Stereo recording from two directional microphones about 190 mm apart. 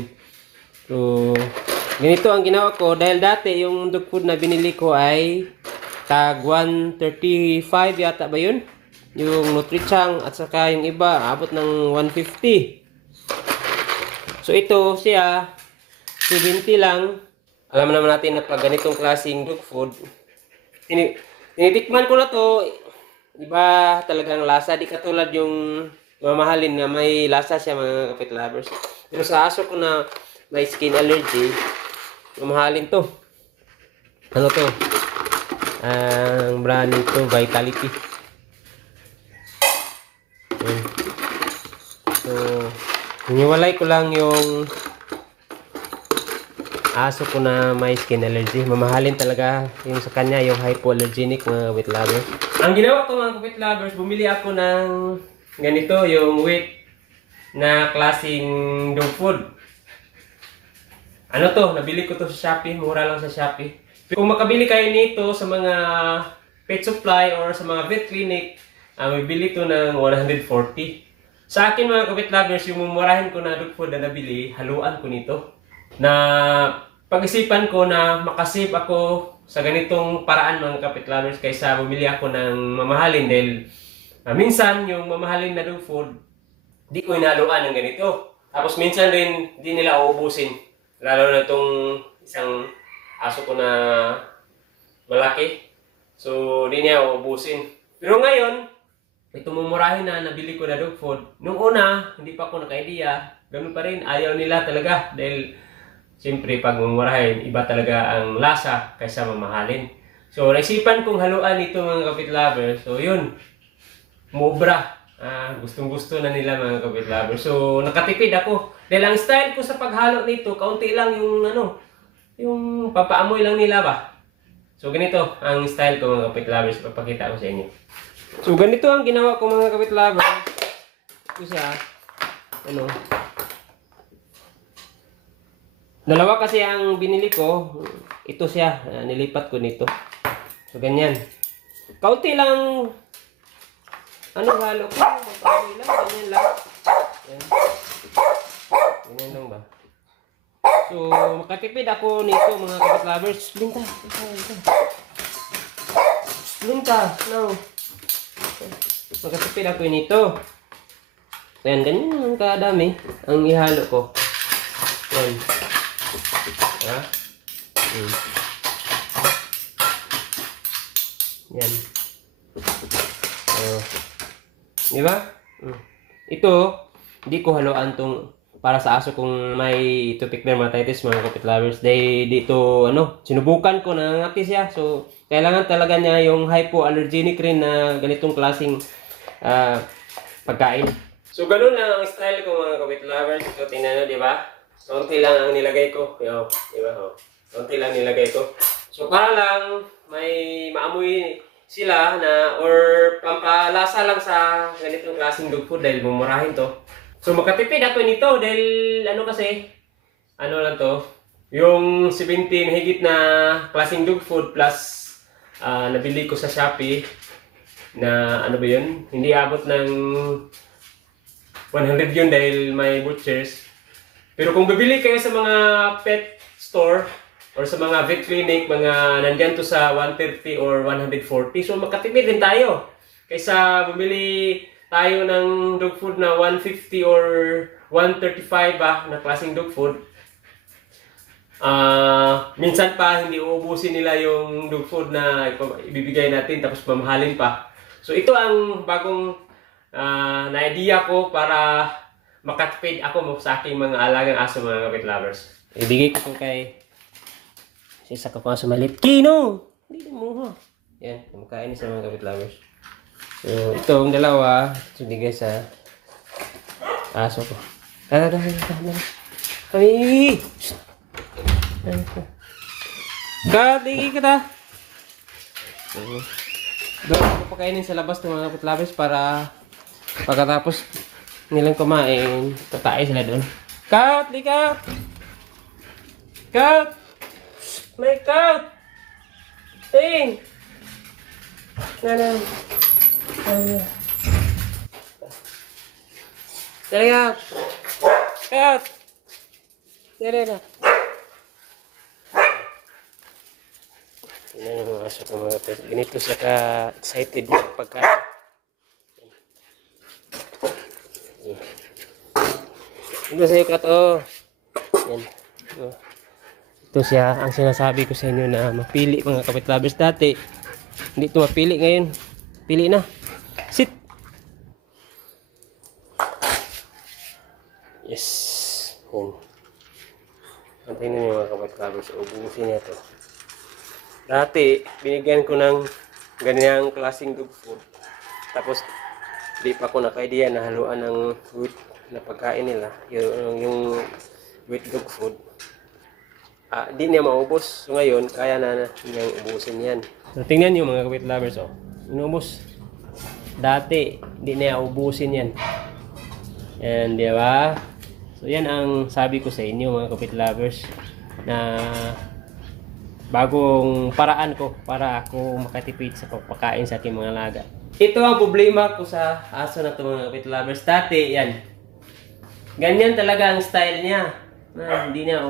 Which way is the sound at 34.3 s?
10° right (ahead or behind).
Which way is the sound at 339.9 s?
Centre (ahead or behind).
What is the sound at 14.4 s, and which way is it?
Speech, 20° right (ahead or behind).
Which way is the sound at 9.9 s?
20° right (ahead or behind).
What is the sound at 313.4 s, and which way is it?
Speech, 20° right (ahead or behind).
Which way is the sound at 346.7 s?
Centre (ahead or behind).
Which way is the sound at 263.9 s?
15° right (ahead or behind).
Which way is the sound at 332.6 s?
5° right (ahead or behind).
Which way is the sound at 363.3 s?
Centre (ahead or behind).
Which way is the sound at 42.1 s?
10° right (ahead or behind).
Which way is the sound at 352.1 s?
Centre (ahead or behind).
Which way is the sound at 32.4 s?
15° right (ahead or behind).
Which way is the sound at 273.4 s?
25° right (ahead or behind).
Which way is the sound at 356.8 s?
Centre (ahead or behind).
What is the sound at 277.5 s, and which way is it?
Speech, 15° right (ahead or behind).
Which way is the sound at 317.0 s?
15° right (ahead or behind).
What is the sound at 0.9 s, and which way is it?
Speech, 20° right (ahead or behind).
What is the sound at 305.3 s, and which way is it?
Speech, 20° right (ahead or behind).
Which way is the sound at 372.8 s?
Centre (ahead or behind).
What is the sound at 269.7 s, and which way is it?
Speech, 30° right (ahead or behind).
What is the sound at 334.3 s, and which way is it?
Speech, 5° right (ahead or behind).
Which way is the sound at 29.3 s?
10° right (ahead or behind).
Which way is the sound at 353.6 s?
Centre (ahead or behind).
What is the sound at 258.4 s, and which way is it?
Speech, 5° right (ahead or behind).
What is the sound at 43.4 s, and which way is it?
Speech, 10° right (ahead or behind).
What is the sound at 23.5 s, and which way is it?
Speech, 10° right (ahead or behind).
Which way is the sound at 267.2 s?
15° right (ahead or behind).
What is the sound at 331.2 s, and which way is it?
Speech, 5° right (ahead or behind).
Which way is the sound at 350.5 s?
Centre (ahead or behind).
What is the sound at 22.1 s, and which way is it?
Speech, 10° right (ahead or behind).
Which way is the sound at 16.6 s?
10° right (ahead or behind).